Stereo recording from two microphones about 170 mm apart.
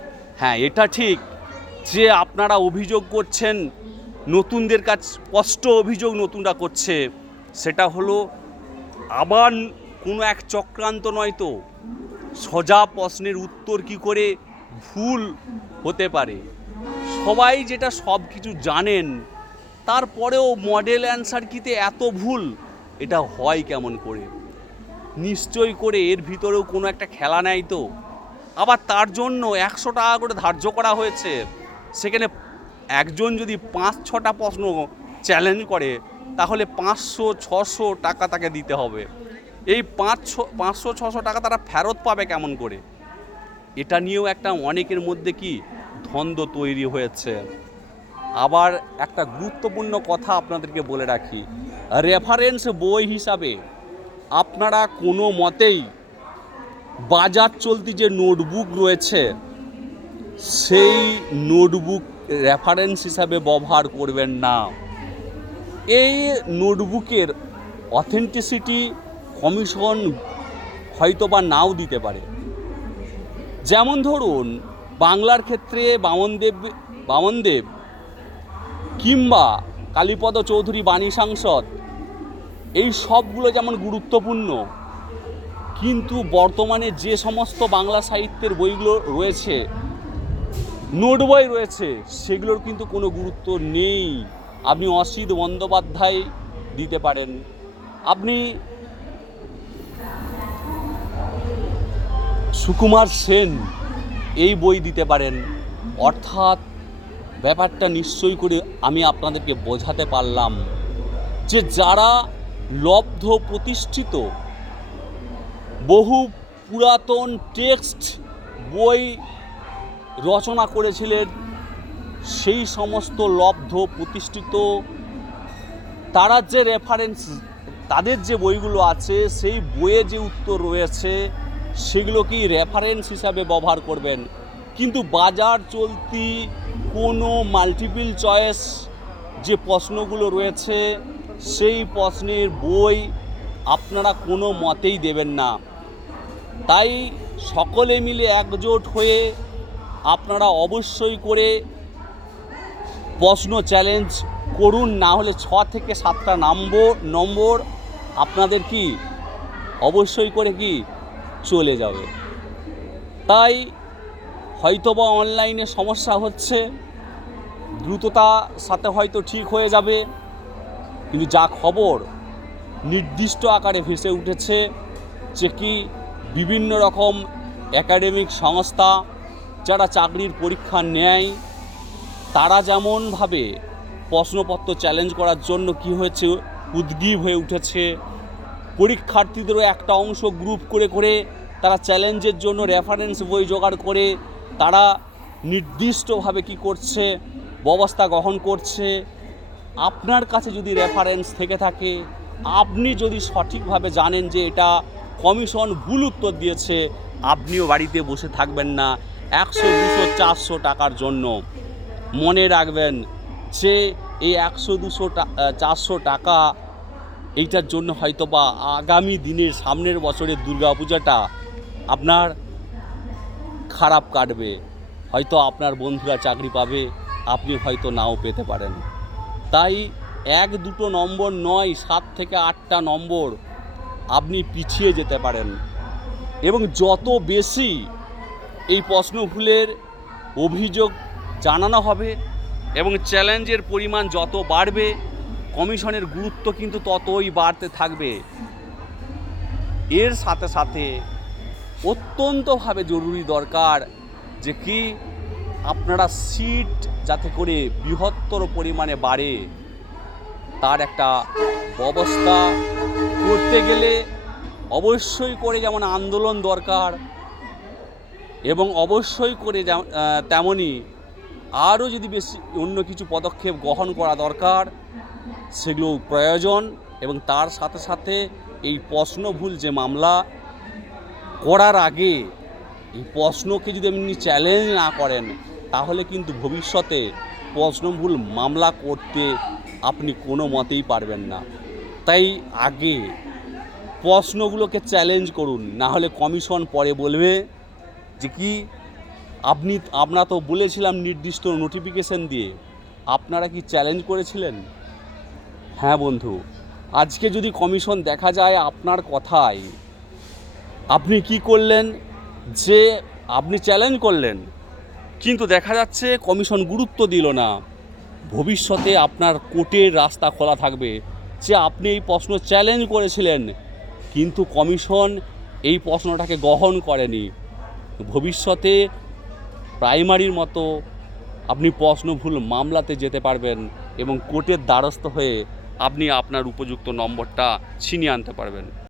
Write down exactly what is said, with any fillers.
হ্যাঁ, এটা ঠিক যে আপনারা অভিযোগ করছেন, নতুনদের কাছে স্পষ্ট অভিযোগ নতুনরা করছে, সেটা হলো আবার কোনো এক চক্রান্ত নয় তো। সোজা প্রশ্নের উত্তর কি করে ভুল হতে পারে? সবাই যেটা সব কিছু জানেন, তারপরেও মডেল অ্যান্সার কিতে এত ভুল, এটা হয় কেমন করে? নিশ্চয় করে এর ভিতরেও কোনো একটা খেলা নেই তো। আবার তার জন্য একশো টাকা করে ধার্য করা হয়েছে। সেখানে একজন যদি পাঁচ ছটা প্রশ্ন চ্যালেঞ্জ করে, তাহলে পাঁচশো ছশো টাকা তাকে দিতে হবে। এই পাঁচশো পাঁচশো ছশো টাকা তারা ফেরত পাবে কেমন করে? এটা নিয়েও একটা অনেকের মধ্যে কি দ্বন্দ্ব তৈরি হয়েছে। আবার একটা গুরুত্বপূর্ণ কথা আপনাদেরকে বলে রাখি, রেফারেন্স বই হিসাবে আপনারা কোনো মতেই বাজার চলতি যে নোটবুক রয়েছে, সেই নোটবুক রেফারেন্স হিসাবে ব্যবহার করবেন না। এই নোটবুকের অথেন্টিসিটি কমিশন হয়তো বা নাও দিতে পারে। যেমন ধরুন, বাংলার ক্ষেত্রে বামনদেব বামনদেব কিংবা কালীপদ চৌধুরী বাণী সাংসদ, এই সবগুলো যেমন গুরুত্বপূর্ণ, কিন্তু বর্তমানে যে সমস্ত বাংলা সাহিত্যের বইগুলো রয়েছে, নোট বই রয়েছে, সেগুলোর কিন্তু কোনো গুরুত্ব নেই। আপনি অসিত বন্দ্যোপাধ্যায় দিতে পারেন, আপনি সুকুমার সেন এই বই দিতে পারেন। অর্থাৎ ব্যাপারটা নিশ্চয়ই করে আমি আপনাদেরকে বোঝাতে পারলাম যে যারা লব্ধ প্রতিষ্ঠিত বহু পুরাতন টেক্সট বই রচনা করেছিলেন, সেই সমস্ত লব্ধ প্রতিষ্ঠিত তারা যে রেফারেন্স, তাদের যে বইগুলো আছে, সেই বইয়ে যে উত্তর রয়েছে, সেগুলোকেই রেফারেন্স হিসাবে ব্যবহার করবেন। কিন্তু বাজার চলতি কোনো মাল্টিপল চয়েস যে প্রশ্নগুলো রয়েছে, সেই প্রশ্নের বই আপনারা কোনো মতেই দেবেন না। তাই সকলে মিলে একজোট হয়ে আপনারা অবশ্যই করে প্রশ্ন চ্যালেঞ্জ করুন, না হলে ছ থেকে সাতটা নম্বর নম্বর আপনাদের কি অবশ্যই করে কি চলে যাবে। তাই হয়তোবা অনলাইনে সমস্যা হচ্ছে, দ্রুততার সাথে হয়তো ঠিক হয়ে যাবে, কিন্তু যা খবর নির্দিষ্ট আকারে ভেসে উঠেছে যে কি বিভিন্ন রকম একাডেমিক সংস্থা যারা চাকরির পরীক্ষা নেয়, তারা যেমনভাবে প্রশ্নপত্র চ্যালেঞ্জ করার জন্য কি হয়েছে উদ্গ্রীব হয়ে উঠেছে, পরীক্ষার্থীদেরও একটা অংশ গ্রুপ করে করে তারা চ্যালেঞ্জের জন্য রেফারেন্স বই জোগাড় করে তারা নির্দিষ্টভাবে কি করছে ব্যবস্থা গ্রহণ করছে। আপনার কাছে যদি রেফারেন্স থেকে থাকে, আপনি যদি সঠিকভাবে জানেন যে এটা কমিশন ভুল উত্তর দিয়েছে, আপনিও বাড়িতে বসে থাকবেন না একশো দুশো চারশো টাকার জন্য। মনে রাখবেন যে এই একশো দুশো চারশো টাকা এইটার জন্য হয়তো বা আগামী দিনের সামনের বছরের দুর্গাপূজাটা আপনার খারাপ কাটবে। হয়তো আপনার বন্ধুরা চাকরি পাবে, আপনি হয়তো নাও পেতে পারেন। তাই এক দুটো নম্বর নয়, সাত থেকে আটটা নম্বর আপনি পিছিয়ে যেতে পারেন। এবং যত বেশি এই প্রশ্ন ভুলের অভিযোগ জানানো হবে এবং চ্যালেঞ্জের পরিমাণ যত বাড়বে, কমিশনের গুরুত্ব কিন্তু ততই বাড়তে থাকবে। এর সাথে সাথে অত্যন্তভাবে জরুরি দরকার যে কি আপনারা সিট যাতে করে বৃহত্তর পরিমাণে বাড়ে তার একটা ব্যবস্থা করতে গেলে অবশ্যই করে যেমন আন্দোলন দরকার এবং অবশ্যই করে তেমনই আরও যদি বেশি অন্য কিছু পদক্ষেপ গ্রহণ করা দরকার সেগুলো প্রয়োজন। এবং তার সাথে সাথে এই প্রশ্নভুল যে মামলা করার আগে এই প্রশ্নকে যদি আপনি চ্যালেঞ্জ না করেন, তাহলে কিন্তু ভবিষ্যতে প্রশ্নভুল মামলা করতে আপনি কোনো মতেই পারবেন না। তাই আগে প্রশ্নগুলোকে চ্যালেঞ্জ করুন, না হলে কমিশন পরে বলবে যে কি আপনি আমরা তো বলেছিলাম নির্দিষ্ট নোটিফিকেশন দিয়ে, আপনারা কি চ্যালেঞ্জ করেছিলেন? হ্যাঁ বন্ধু, আজকে যদি কমিশন দেখা যায় আপনার কথায় আপনি কি করলেন যে আপনি চ্যালেঞ্জ করলেন, কিন্তু দেখা যাচ্ছে কমিশন গুরুত্ব দিল না, ভবিষ্যতে আপনার কোর্টের রাস্তা খোলা থাকবে যে আপনি এই প্রশ্ন চ্যালেঞ্জ করেছিলেন কিন্তু কমিশন এই প্রশ্নটাকে গ্রহণ করেনি। ভবিষ্যতে প্রাইমারির মতো আপনি প্রশ্নভুল মামলাতে যেতে পারবেন এবং কোর্টের দ্বারস্থ হয়ে আপনি আপনার উপযুক্ত নম্বরটা ছিনিয়ে আনতে পারবেন।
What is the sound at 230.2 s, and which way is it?
Speech, 25° right (ahead or behind).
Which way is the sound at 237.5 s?
35° right (ahead or behind).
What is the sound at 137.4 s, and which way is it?
Speech, 35° right (ahead or behind).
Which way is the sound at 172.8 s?
35° right (ahead or behind).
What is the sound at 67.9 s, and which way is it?
Speech, 25° right (ahead or behind).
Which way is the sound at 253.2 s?
30° right (ahead or behind).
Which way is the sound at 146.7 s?
35° right (ahead or behind).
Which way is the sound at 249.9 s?
20° right (ahead or behind).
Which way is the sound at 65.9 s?
25° right (ahead or behind).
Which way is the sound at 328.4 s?
45° right (ahead or behind).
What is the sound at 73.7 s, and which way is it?
A man's voice, 30° right (ahead or behind).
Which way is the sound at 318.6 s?
40° right (ahead or behind).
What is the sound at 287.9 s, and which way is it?
A man's voice, 25° right (ahead or behind).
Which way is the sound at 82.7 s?
30° right (ahead or behind).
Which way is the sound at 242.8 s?
Centre (ahead or behind).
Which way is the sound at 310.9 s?
25° right (ahead or behind).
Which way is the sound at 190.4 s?
45° right (ahead or behind).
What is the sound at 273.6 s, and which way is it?
A man's voice, 20° right (ahead or behind).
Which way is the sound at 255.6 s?
20° right (ahead or behind).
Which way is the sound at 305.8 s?
25° right (ahead or behind).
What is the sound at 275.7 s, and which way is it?
A man's voice, 20° right (ahead or behind).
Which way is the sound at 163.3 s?
35° right (ahead or behind).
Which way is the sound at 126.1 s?
35° right (ahead or behind).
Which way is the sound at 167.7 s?
35° right (ahead or behind).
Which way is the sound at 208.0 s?
30° right (ahead or behind).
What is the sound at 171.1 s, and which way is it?
A man's voice, 35° right (ahead or behind).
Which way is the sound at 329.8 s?
35° right (ahead or behind).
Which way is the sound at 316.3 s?
30° right (ahead or behind).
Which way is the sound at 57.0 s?
25° right (ahead or behind).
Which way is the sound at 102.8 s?
35° right (ahead or behind).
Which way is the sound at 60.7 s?
20° right (ahead or behind).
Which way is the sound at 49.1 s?
30° right (ahead or behind).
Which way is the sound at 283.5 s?
30° right (ahead or behind).